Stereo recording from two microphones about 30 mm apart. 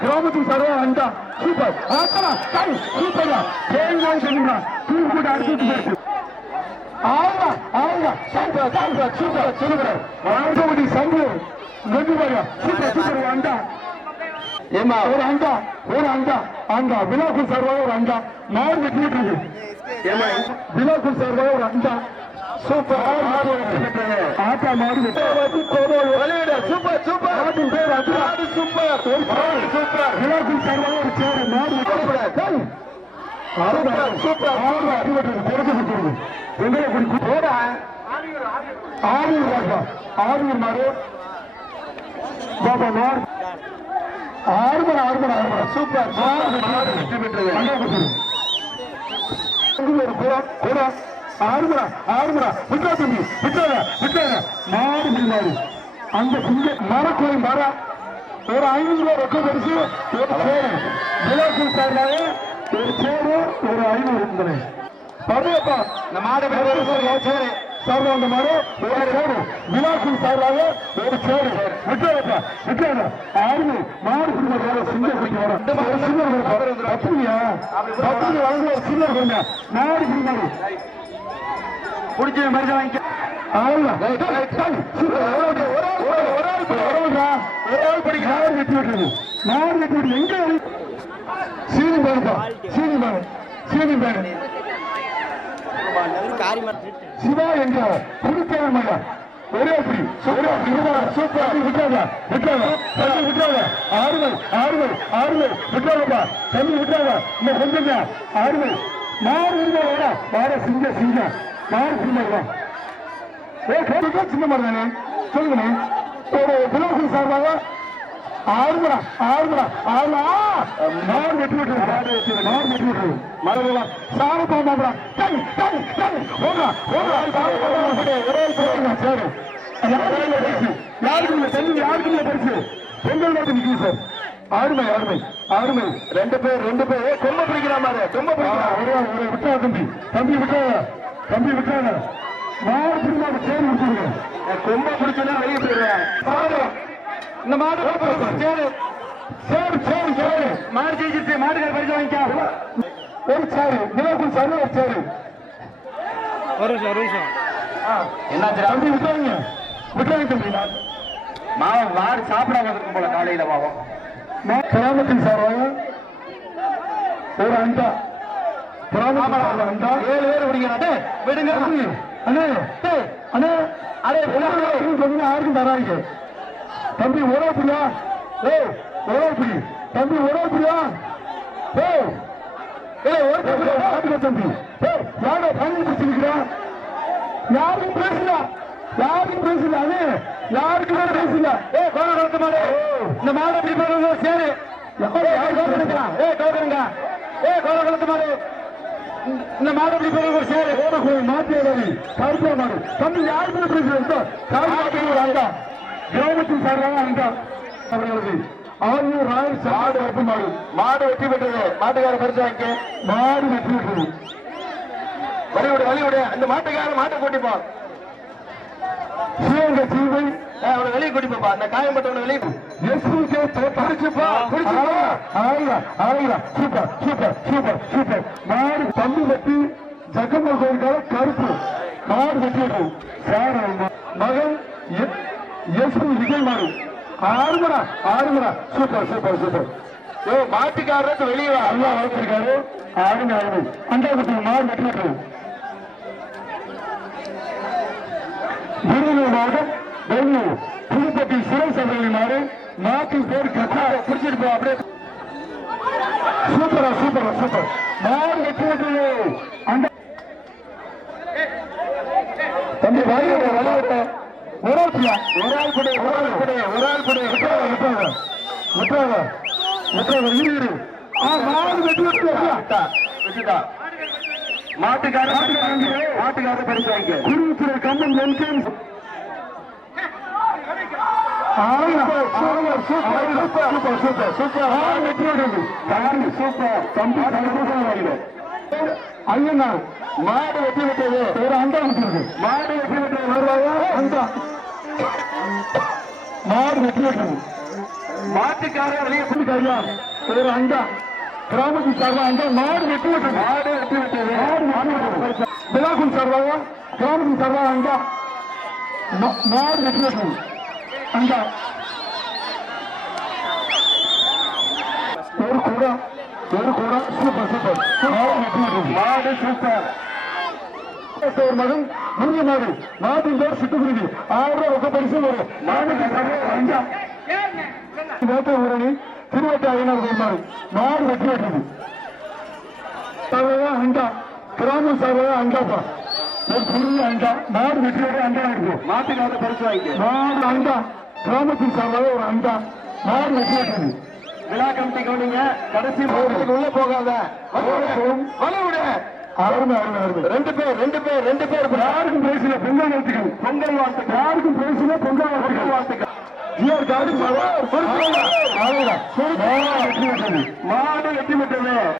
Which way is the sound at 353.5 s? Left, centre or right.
Centre.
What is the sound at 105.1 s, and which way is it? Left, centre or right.
Speech, centre.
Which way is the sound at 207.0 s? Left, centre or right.
Centre.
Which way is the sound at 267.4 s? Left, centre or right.
Centre.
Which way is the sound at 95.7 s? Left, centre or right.
Left.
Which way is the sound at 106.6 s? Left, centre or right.
Left.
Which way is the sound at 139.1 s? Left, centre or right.
Centre.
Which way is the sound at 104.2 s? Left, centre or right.
Centre.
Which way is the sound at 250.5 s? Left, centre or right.
Centre.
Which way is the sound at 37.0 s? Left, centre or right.
Centre.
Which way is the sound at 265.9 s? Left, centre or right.
Centre.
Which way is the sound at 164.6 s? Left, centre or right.
Centre.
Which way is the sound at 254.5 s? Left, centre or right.
Centre.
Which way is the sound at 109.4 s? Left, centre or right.
Centre.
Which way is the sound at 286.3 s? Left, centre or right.
Left.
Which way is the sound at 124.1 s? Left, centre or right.
Centre.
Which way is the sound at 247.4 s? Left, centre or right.
Centre.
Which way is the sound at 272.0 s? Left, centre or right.
Centre.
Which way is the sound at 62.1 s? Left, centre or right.
Left.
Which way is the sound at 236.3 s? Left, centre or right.
Centre.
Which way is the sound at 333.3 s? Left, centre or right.
Centre.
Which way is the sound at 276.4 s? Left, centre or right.
Right.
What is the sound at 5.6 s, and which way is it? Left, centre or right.
Speech, left.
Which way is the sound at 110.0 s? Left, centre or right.
Centre.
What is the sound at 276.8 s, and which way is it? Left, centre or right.
Speech, right.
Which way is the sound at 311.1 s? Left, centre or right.
Centre.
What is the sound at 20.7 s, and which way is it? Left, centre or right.
A man's voice, centre.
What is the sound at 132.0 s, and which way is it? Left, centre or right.
Speech, left.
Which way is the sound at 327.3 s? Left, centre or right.
Left.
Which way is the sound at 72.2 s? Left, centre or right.
Centre.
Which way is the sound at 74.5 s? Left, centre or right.
Centre.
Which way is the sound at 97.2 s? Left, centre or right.
Centre.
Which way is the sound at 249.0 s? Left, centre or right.
Centre.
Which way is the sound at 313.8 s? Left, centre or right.
Centre.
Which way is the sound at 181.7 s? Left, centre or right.
Centre.